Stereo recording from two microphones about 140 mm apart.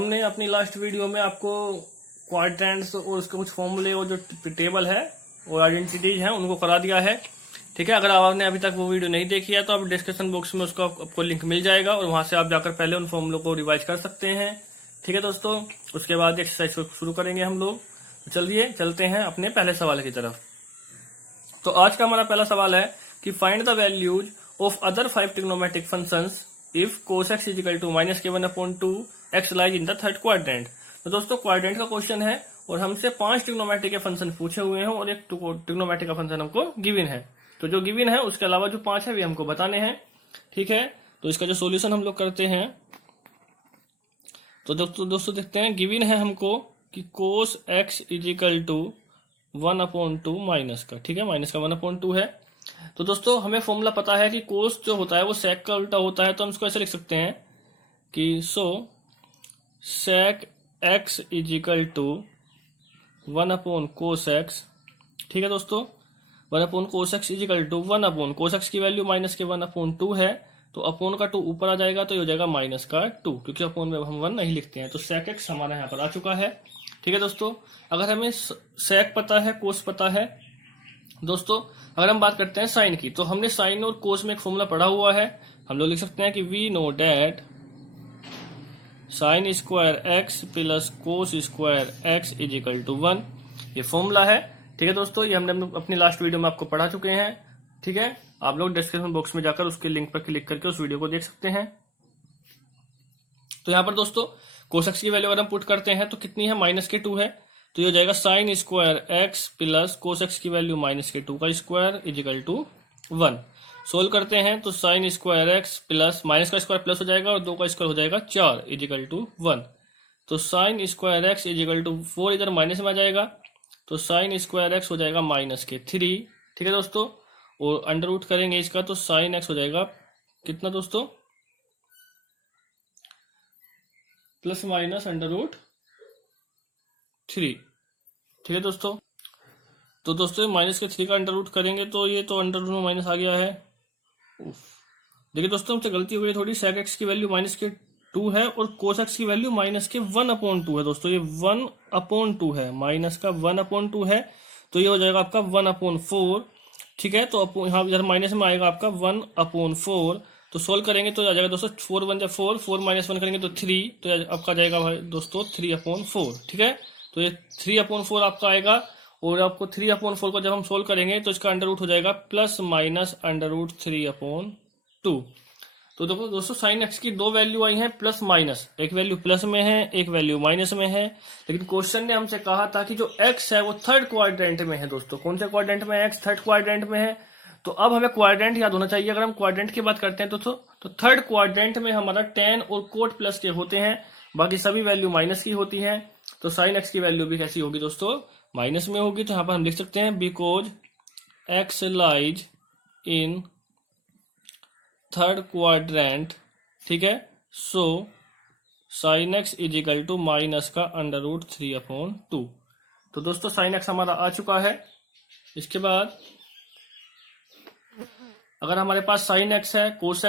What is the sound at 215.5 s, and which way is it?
Speech, 35° right (ahead or behind).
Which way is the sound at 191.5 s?
30° right (ahead or behind).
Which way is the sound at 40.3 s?
40° right (ahead or behind).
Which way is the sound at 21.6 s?
20° right (ahead or behind).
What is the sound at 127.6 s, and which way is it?
Speech, 40° right (ahead or behind).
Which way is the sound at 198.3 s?
45° right (ahead or behind).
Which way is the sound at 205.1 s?
40° right (ahead or behind).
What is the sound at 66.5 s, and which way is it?
Speech, 45° right (ahead or behind).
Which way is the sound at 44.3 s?
50° right (ahead or behind).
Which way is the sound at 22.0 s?
15° right (ahead or behind).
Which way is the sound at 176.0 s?
35° right (ahead or behind).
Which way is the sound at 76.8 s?
35° right (ahead or behind).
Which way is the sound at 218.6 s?
30° right (ahead or behind).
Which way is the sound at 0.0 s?
20° right (ahead or behind).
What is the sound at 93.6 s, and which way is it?
Speech, 30° right (ahead or behind).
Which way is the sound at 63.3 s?
45° right (ahead or behind).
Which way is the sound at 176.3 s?
35° right (ahead or behind).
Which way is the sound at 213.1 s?
20° right (ahead or behind).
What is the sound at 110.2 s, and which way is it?
Speech, 45° right (ahead or behind).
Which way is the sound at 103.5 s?
35° right (ahead or behind).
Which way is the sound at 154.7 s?
55° right (ahead or behind).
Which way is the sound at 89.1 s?
45° right (ahead or behind).